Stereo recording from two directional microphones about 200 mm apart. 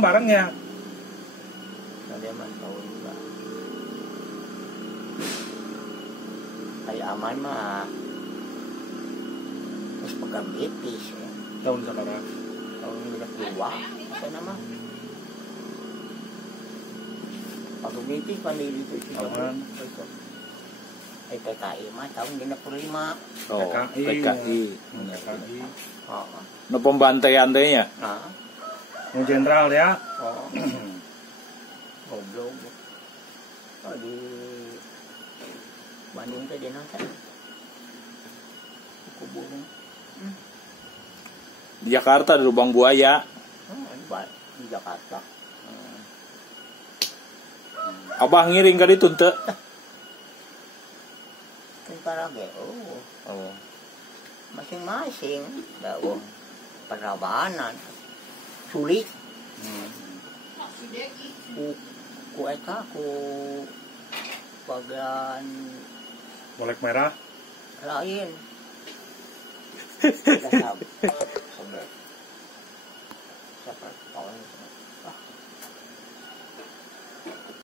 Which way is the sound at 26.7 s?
15° left (ahead or behind).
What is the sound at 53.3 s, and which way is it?
Speech, 15° left (ahead or behind).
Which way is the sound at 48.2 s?
15° left (ahead or behind).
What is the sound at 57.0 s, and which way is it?
Speech, centre (ahead or behind).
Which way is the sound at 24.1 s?
15° left (ahead or behind).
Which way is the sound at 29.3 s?
50° left (ahead or behind).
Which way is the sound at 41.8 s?
15° left (ahead or behind).